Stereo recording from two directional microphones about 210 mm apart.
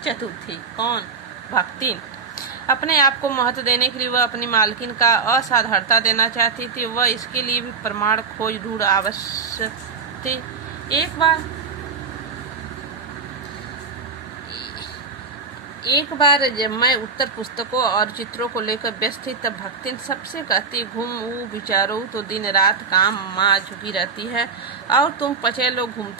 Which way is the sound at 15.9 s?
20° left (ahead or behind).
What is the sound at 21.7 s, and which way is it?
Speech, 15° left (ahead or behind).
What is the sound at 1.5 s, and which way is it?
Speech, 15° left (ahead or behind).